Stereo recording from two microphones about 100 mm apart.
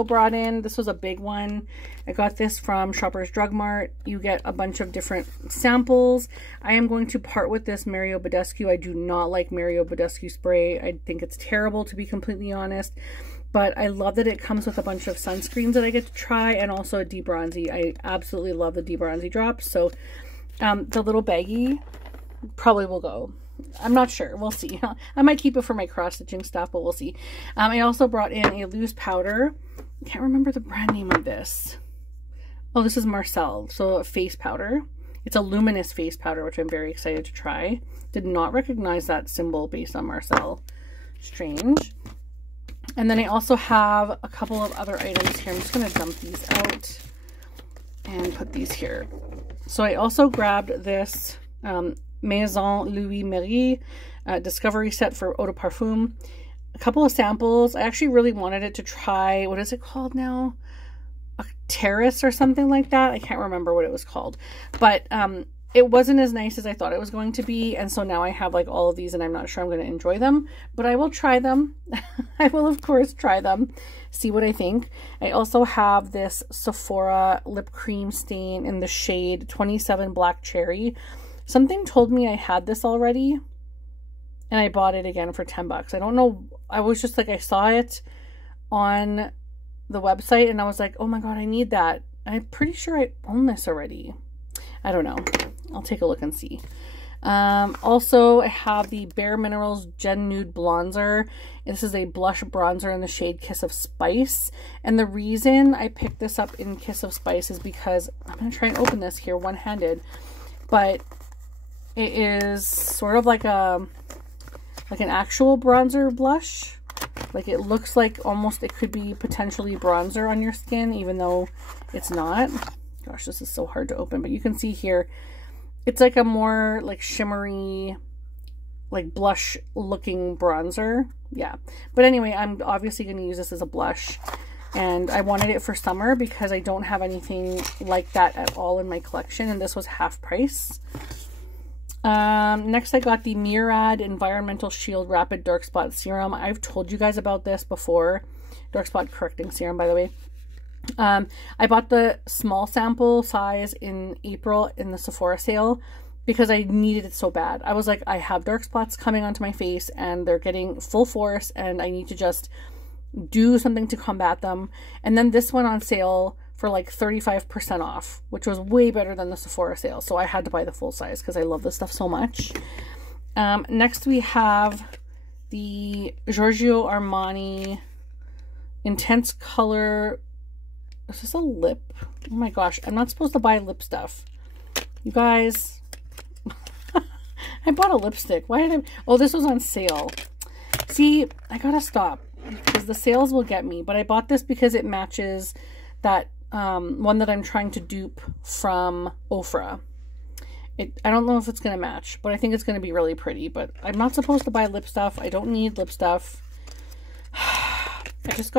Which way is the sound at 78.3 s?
50° left (ahead or behind).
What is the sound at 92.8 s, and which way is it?
Speech, 40° left (ahead or behind).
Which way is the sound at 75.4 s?
30° left (ahead or behind).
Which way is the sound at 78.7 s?
35° left (ahead or behind).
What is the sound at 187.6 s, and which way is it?
Speech, 55° left (ahead or behind).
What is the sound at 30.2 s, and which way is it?
Speech, 30° left (ahead or behind).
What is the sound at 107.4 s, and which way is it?
Speech, 40° left (ahead or behind).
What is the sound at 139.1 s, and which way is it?
A woman's voice, 30° left (ahead or behind).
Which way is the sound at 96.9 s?
50° left (ahead or behind).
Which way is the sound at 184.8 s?
55° left (ahead or behind).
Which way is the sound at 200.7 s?
50° left (ahead or behind).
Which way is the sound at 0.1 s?
20° left (ahead or behind).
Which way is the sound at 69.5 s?
15° left (ahead or behind).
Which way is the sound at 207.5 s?
40° left (ahead or behind).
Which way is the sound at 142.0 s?
80° left.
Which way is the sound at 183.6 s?
75° left (ahead or behind).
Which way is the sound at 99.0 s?
50° left (ahead or behind).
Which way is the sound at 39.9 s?
35° left (ahead or behind).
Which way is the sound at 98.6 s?
70° left (ahead or behind).